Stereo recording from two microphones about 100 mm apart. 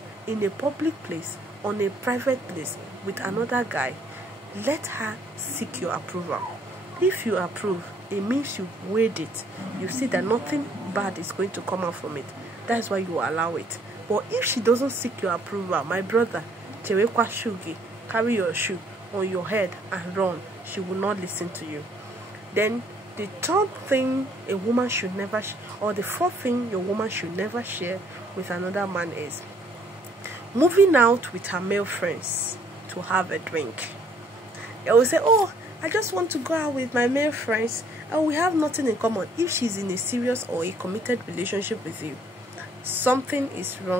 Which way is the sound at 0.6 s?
30° right (ahead or behind).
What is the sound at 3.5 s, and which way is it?
Speech, 20° right (ahead or behind).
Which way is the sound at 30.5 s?
20° right (ahead or behind).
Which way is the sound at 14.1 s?
25° right (ahead or behind).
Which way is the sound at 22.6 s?
20° right (ahead or behind).